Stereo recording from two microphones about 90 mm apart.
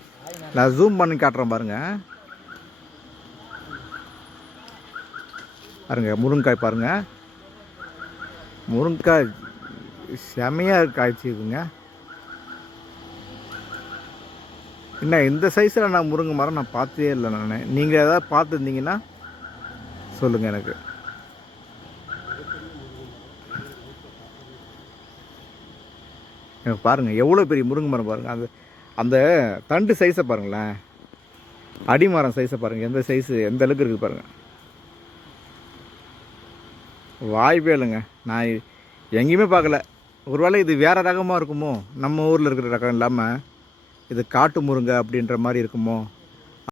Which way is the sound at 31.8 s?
5° right (ahead or behind).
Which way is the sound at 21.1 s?
90° left.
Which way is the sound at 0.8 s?
20° left (ahead or behind).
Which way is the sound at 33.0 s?
20° right (ahead or behind).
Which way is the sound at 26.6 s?
20° left (ahead or behind).